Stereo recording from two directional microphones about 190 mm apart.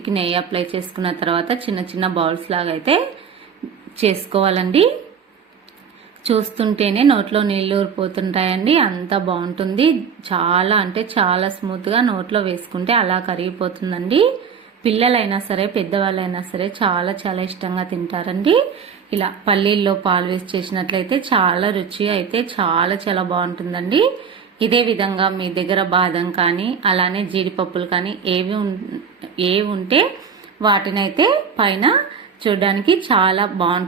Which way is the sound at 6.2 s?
30° right (ahead or behind).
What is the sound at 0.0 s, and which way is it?
A woman's voice, 30° right (ahead or behind).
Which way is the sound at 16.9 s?
25° right (ahead or behind).